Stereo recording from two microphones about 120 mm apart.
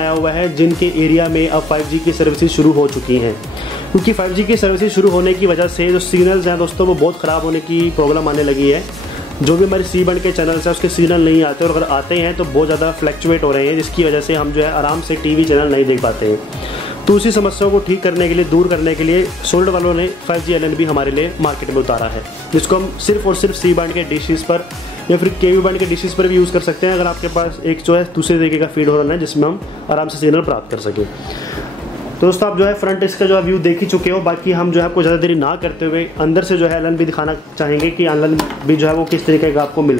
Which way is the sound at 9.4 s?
45° left (ahead or behind).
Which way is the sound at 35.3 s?
50° left (ahead or behind).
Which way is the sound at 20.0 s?
45° left (ahead or behind).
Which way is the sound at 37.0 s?
35° left (ahead or behind).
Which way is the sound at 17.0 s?
50° left (ahead or behind).